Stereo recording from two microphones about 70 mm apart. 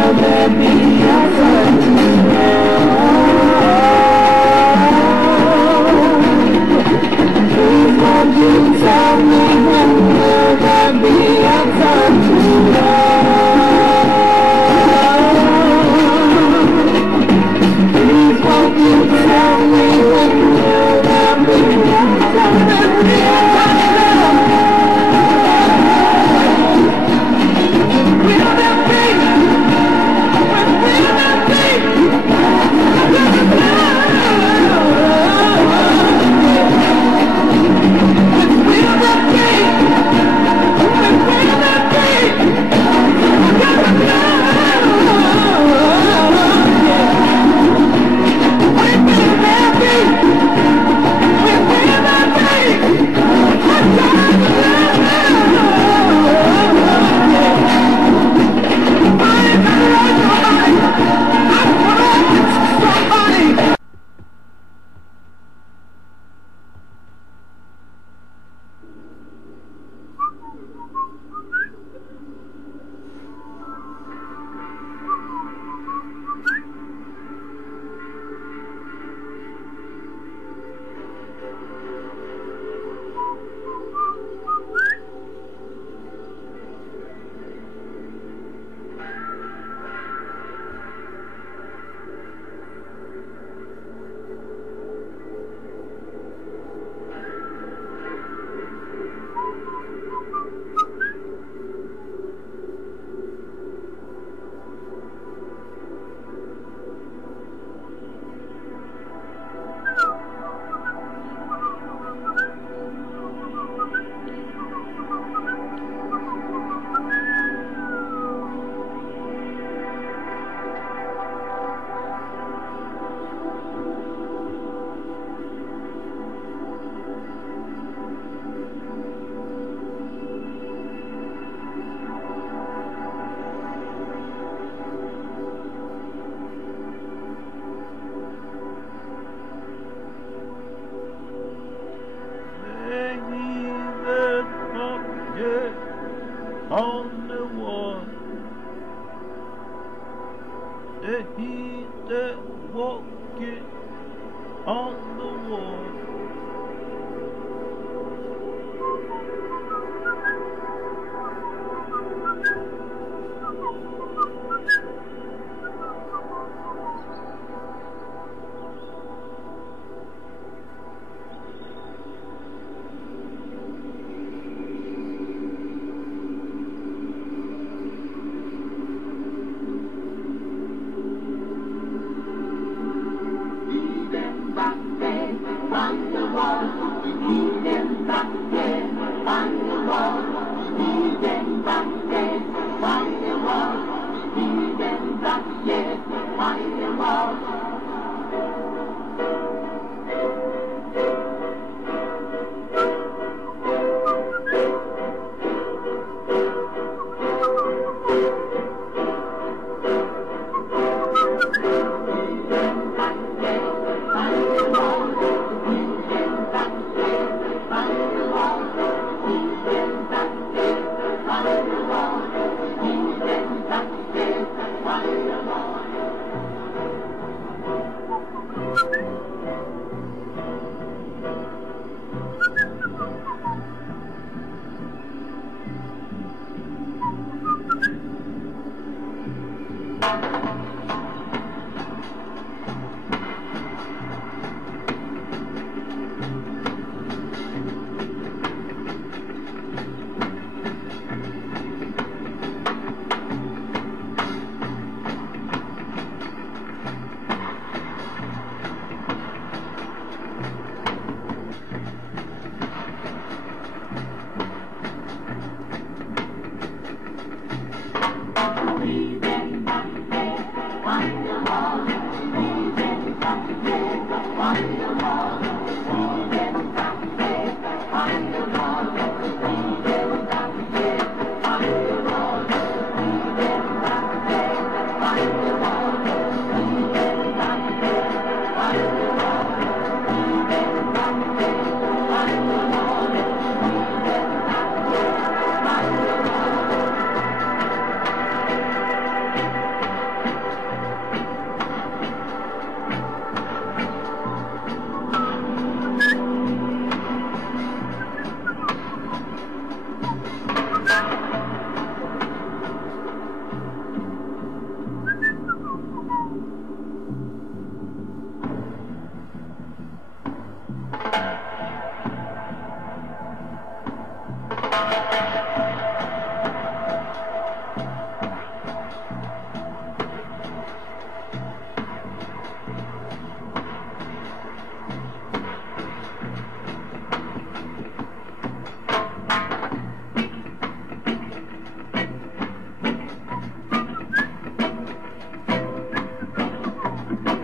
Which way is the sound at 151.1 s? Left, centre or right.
Centre.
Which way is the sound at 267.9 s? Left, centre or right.
Left.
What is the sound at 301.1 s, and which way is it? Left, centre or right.
Music, left.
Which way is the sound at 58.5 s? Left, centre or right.
Right.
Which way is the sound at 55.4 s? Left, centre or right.
Right.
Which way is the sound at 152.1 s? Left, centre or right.
Centre.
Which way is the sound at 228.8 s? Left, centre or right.
Centre.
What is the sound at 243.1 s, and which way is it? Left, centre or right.
Music, left.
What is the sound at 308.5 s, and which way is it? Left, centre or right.
Music, left.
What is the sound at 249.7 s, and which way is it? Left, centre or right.
Music, left.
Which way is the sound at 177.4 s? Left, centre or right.
Left.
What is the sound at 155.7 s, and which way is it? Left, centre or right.
Music, left.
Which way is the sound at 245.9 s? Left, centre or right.
Left.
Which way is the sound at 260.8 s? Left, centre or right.
Left.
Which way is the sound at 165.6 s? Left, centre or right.
Left.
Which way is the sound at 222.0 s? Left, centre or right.
Left.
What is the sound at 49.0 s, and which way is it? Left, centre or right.
Music, right.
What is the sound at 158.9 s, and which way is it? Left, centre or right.
Whistling, left.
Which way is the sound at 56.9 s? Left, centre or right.
Right.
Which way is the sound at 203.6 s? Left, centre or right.
Left.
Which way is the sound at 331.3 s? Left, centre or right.
Left.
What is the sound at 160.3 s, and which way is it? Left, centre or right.
Music, left.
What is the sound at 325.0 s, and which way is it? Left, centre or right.
Music, left.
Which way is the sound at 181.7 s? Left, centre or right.
Left.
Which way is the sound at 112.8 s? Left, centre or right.
Left.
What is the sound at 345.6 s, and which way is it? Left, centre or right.
Music, left.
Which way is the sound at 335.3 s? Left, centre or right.
Left.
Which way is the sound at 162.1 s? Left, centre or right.
Left.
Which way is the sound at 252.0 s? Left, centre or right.
Left.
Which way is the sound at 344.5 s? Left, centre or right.
Left.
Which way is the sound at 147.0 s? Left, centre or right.
Left.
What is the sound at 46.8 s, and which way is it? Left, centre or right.
Music, right.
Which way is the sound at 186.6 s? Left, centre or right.
Left.